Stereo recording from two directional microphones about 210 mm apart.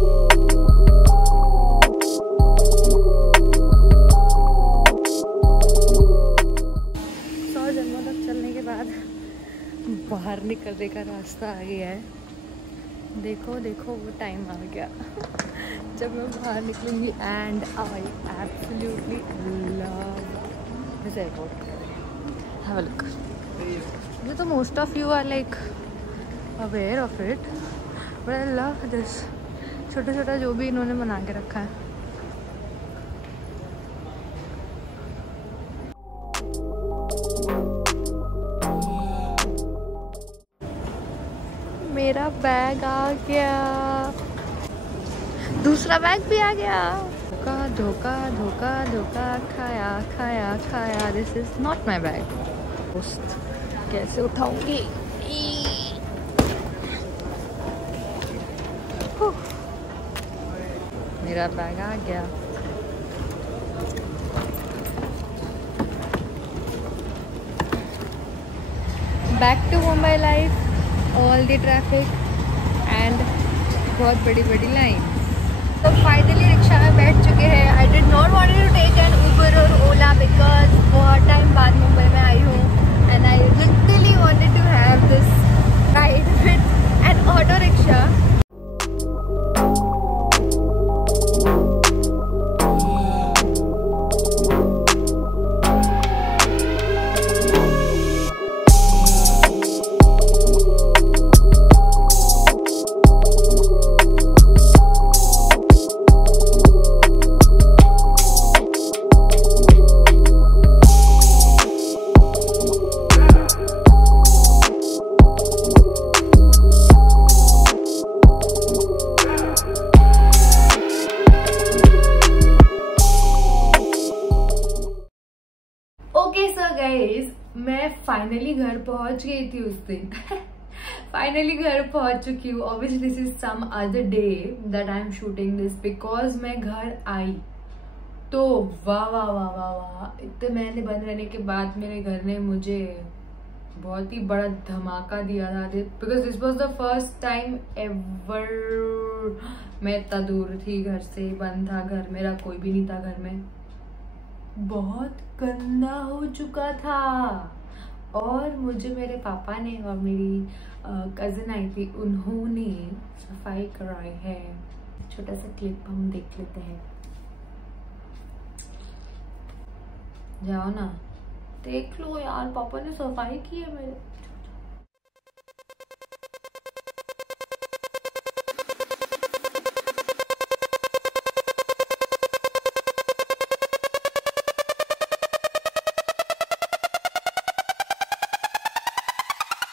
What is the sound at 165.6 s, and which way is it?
Speech, 5° right (ahead or behind).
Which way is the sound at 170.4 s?
5° right (ahead or behind).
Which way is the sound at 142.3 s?
5° right (ahead or behind).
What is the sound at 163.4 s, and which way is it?
Speech, 5° right (ahead or behind).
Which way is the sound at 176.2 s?
Centre (ahead or behind).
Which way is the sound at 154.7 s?
5° right (ahead or behind).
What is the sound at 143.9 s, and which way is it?
Speech, 5° right (ahead or behind).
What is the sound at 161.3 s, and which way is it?
Speech, 10° right (ahead or behind).